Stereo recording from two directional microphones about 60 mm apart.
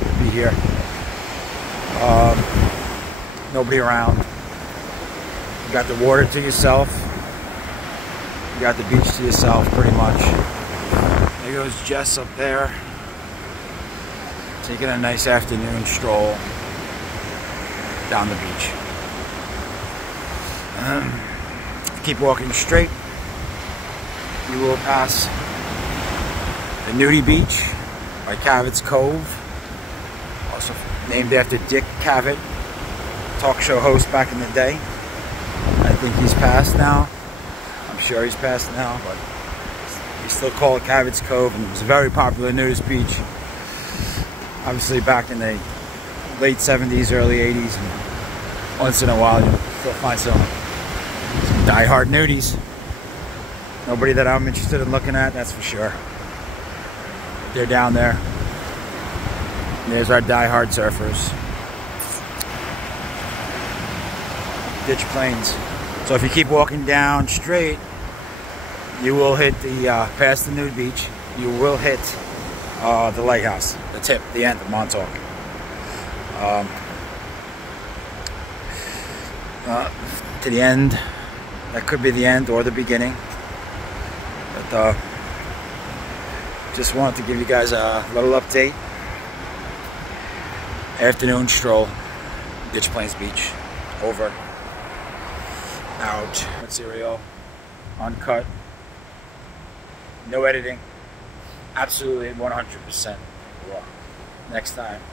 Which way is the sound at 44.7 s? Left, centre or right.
Right.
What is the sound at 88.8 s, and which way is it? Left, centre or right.
Vehicle, centre.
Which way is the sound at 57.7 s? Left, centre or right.
Right.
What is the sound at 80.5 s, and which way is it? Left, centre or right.
Speech, right.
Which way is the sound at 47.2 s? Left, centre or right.
Right.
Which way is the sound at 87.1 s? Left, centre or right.
Right.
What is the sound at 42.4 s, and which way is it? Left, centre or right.
Speech, right.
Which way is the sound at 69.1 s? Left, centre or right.
Right.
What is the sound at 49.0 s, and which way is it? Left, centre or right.
Speech, right.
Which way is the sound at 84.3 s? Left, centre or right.
Centre.